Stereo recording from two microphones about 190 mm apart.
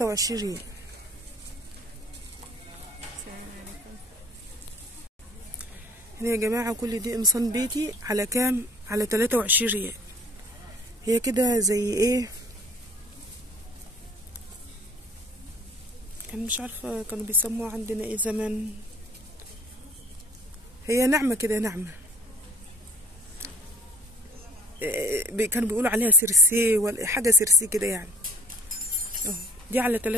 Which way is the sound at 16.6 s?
5° right (ahead or behind).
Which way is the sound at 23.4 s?
15° right (ahead or behind).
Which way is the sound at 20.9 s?
15° right (ahead or behind).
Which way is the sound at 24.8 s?
10° right (ahead or behind).